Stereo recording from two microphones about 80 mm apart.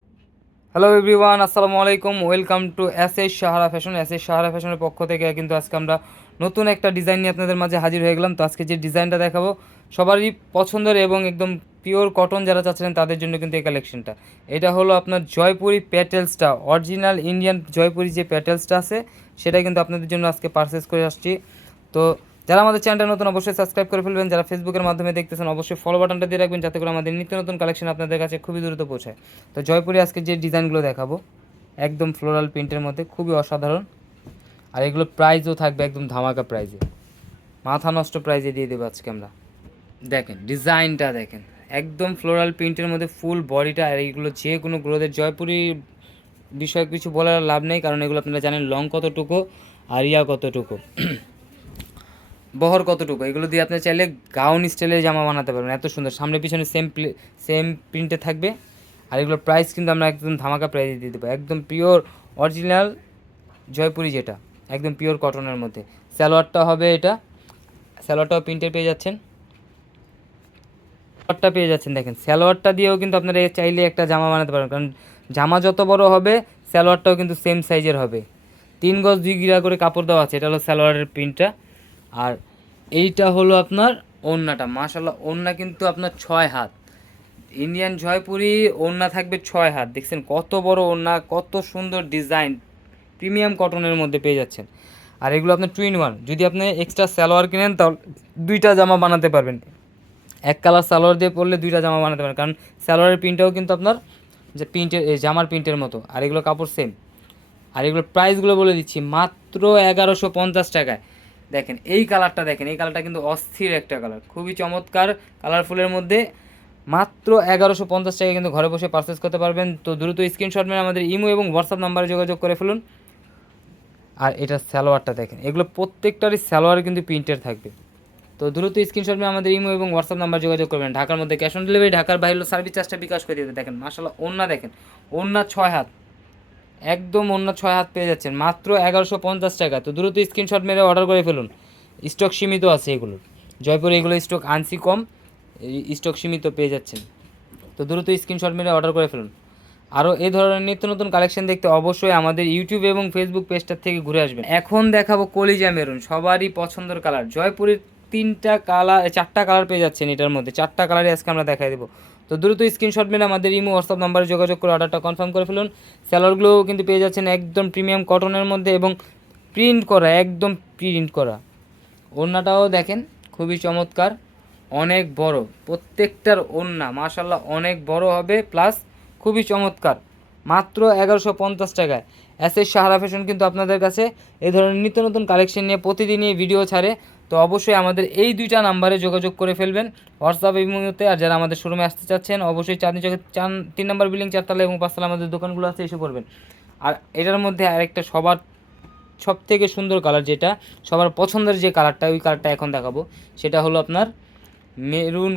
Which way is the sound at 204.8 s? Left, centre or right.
Left.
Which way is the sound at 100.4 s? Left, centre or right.
Left.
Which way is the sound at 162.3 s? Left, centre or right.
Left.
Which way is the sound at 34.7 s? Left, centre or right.
Left.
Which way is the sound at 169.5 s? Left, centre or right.
Left.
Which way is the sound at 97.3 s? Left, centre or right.
Left.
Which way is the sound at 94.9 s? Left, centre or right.
Left.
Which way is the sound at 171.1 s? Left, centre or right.
Left.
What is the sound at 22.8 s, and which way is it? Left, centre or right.
Speech, left.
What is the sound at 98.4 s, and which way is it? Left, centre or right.
A man's voice, left.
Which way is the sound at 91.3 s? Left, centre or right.
Left.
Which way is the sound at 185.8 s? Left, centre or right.
Left.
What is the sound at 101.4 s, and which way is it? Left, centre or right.
A man's voice, left.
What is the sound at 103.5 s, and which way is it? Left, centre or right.
Speech, left.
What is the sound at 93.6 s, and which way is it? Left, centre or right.
Speech, left.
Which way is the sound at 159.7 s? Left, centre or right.
Left.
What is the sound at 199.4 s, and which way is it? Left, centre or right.
Speech, left.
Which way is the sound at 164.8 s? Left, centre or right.
Left.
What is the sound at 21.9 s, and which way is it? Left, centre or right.
Speech, left.